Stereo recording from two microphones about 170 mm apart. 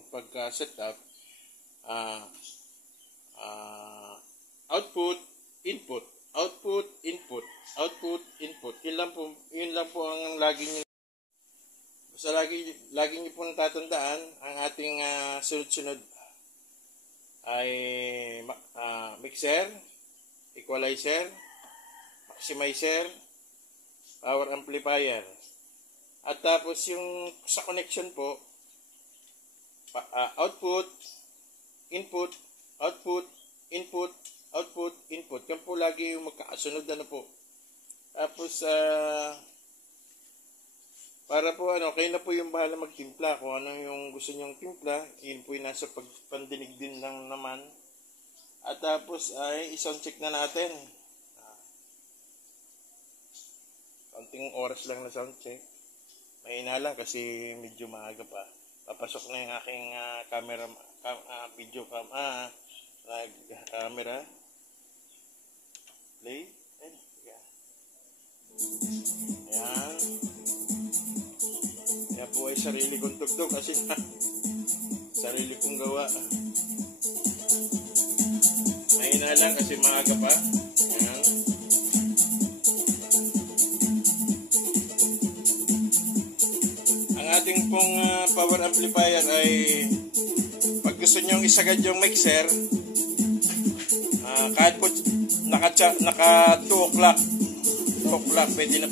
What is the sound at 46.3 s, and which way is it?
Speech, 15° left (ahead or behind).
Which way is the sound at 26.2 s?
35° left (ahead or behind).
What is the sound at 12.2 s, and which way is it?
Speech, 25° left (ahead or behind).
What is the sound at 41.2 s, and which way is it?
A man's voice, 35° left (ahead or behind).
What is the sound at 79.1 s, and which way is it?
Music, 45° left (ahead or behind).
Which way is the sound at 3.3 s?
30° left (ahead or behind).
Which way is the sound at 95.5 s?
20° left (ahead or behind).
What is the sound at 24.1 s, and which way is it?
Speech, 30° left (ahead or behind).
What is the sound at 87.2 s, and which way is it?
Music, 40° left (ahead or behind).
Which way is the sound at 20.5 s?
30° left (ahead or behind).